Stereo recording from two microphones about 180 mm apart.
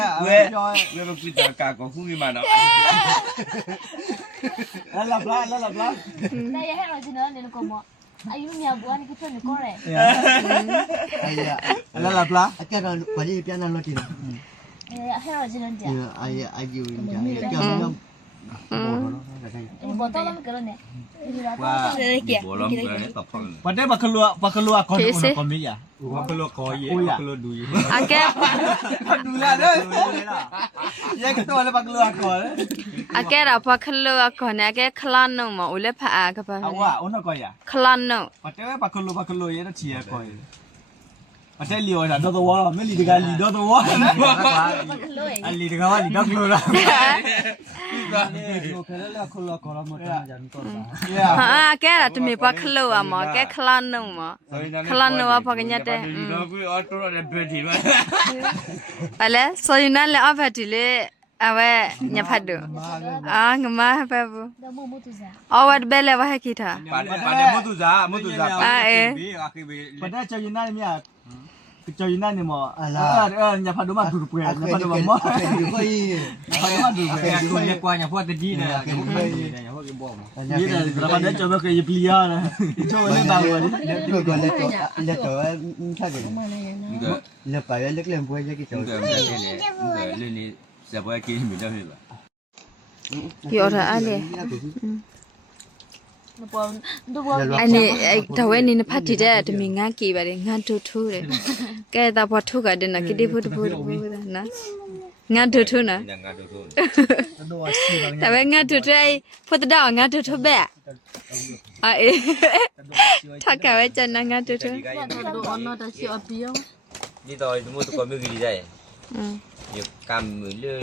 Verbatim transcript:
gue gue mau kita kagak aku gimana lalap lah lalap lah nah ya harus jalan dengan kamu ayo ni abuan kita ni kore ayah lalap lah akhirnya balik piano lo tidak ya harus jalan dia ayah ayu ini ya piano ini botol apa kalau ni wah bolong kalau ni top kan pada bakal luar bakal luar kau nak kami ya bakal luar kau ye bakal luar duit agak duit ada ya kita boleh bakal luar kau agak apa kalau aku ni agak kelano mau uleh pa agak apa awak orang kau ya kelano pada bakal luar bakal luar ya tu cia kau pada liu ada tu wah meli dengan liu tu wah ali dengan wali dah keluar ah, kaya tu me pak keluar mah, kaya kelan nung mah, kelan nung apa kenya teh? Pala, soalnya le apa tu le, awe nyapadu, ah ngomah apa bu? Awat bela wah kita. Pada mutuza, mutuza. Ah eh. Pada cawina ni ya. Kecawina ni mo, ala, eh nyapadu mah dulu punya, nyapadu mah mo. Nyapadu mah dulu. Aku nyapua nyapua tadi dah. Nyapua ke bom. Ni dah berapa dah coba ke Jeplia dah. Coba ni tahu ni. Coba kau lihat tu, lihat tu, entah ke. Enggak. Lepas ya lek lembu aja kita. Enggak, enggak. Enggak, ni siapa yang kirim dah ni lah. Yo dah ale. Ani tahu ni ni parti dah tu mingat ki balik ngantu tu le, kaya tak buat tu kan dena kita pun pun pun na, ngantu tu na, tapi ngantu tu ay pun dah ngantu tu be, ah eh, tak kau macam ngantu tu. Ni tahu itu mu tu kau mungkin dia, yuk kamu le.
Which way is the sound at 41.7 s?
35° left (ahead or behind).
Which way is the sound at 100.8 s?
25° left (ahead or behind).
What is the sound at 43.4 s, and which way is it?
A man's voice, 35° left (ahead or behind).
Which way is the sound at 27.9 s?
10° left (ahead or behind).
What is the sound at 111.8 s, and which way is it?
Speech, 35° left (ahead or behind).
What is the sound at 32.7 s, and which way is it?
Speech, 5° left (ahead or behind).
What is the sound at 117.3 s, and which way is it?
Speech, 5° right (ahead or behind).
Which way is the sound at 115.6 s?
15° left (ahead or behind).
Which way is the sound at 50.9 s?
10° left (ahead or behind).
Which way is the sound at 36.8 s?
40° left (ahead or behind).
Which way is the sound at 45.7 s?
5° left (ahead or behind).